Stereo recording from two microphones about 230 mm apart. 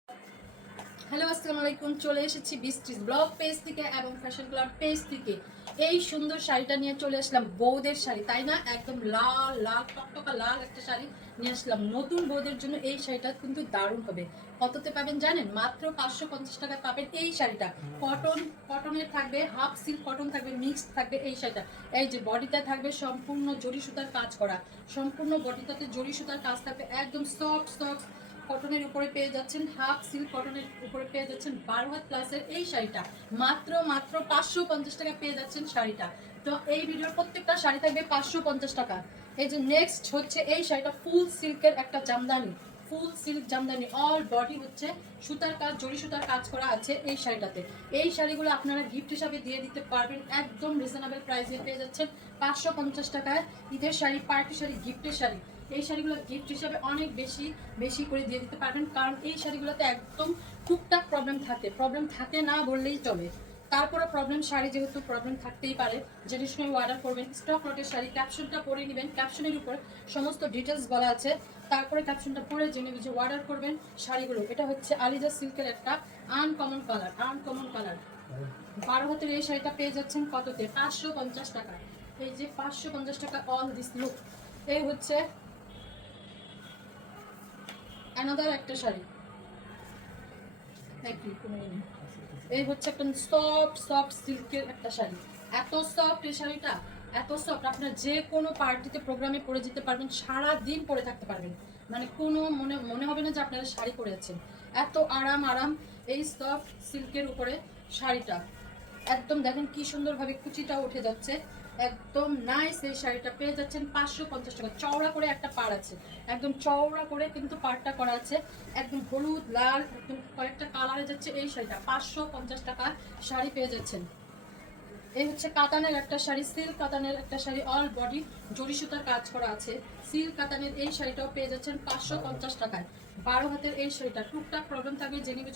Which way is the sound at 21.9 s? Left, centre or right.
Centre.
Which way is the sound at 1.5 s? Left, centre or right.
Centre.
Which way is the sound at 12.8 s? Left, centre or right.
Centre.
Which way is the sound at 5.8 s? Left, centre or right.
Centre.